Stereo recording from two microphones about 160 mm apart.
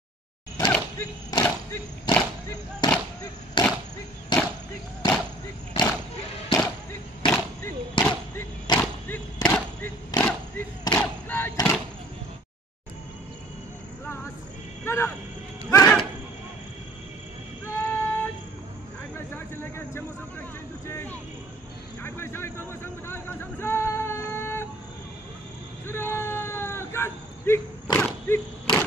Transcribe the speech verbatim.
Hit!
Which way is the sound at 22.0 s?
15° left (ahead or behind).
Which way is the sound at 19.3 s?
15° left (ahead or behind).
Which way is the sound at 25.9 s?
15° left (ahead or behind).